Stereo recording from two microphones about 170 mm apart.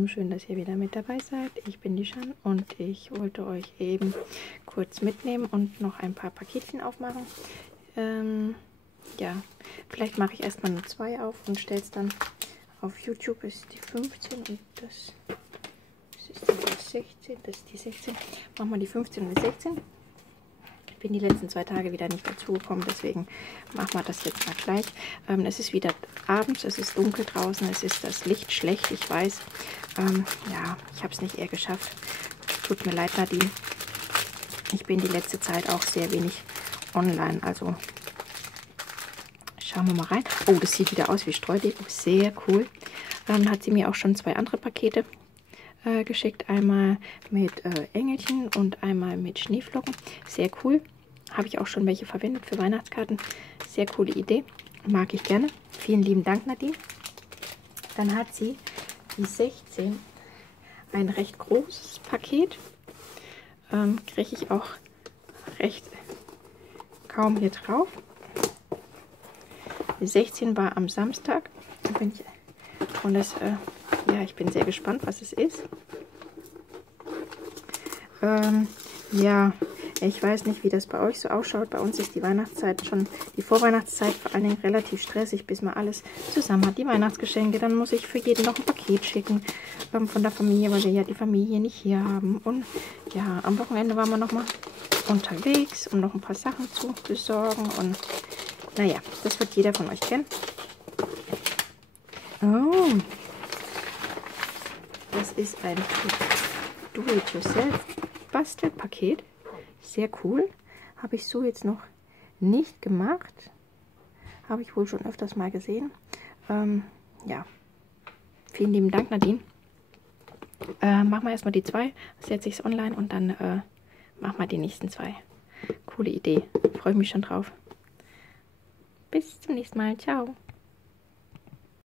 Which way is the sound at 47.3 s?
15° right (ahead or behind).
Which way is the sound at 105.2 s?
10° right (ahead or behind).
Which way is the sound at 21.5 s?
15° right (ahead or behind).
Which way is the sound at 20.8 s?
30° right (ahead or behind).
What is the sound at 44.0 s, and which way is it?
Speech, centre (ahead or behind).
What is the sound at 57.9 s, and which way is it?
Speech, 20° right (ahead or behind).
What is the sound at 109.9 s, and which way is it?
Speech, 10° right (ahead or behind).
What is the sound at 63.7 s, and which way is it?
Speech, centre (ahead or behind).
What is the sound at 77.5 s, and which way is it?
Patter, 10° right (ahead or behind).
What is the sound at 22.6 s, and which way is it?
Speech, 10° right (ahead or behind).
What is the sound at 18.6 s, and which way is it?
Speech, 20° right (ahead or behind).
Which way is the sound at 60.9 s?
15° right (ahead or behind).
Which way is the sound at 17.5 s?
40° right (ahead or behind).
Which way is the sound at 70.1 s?
5° right (ahead or behind).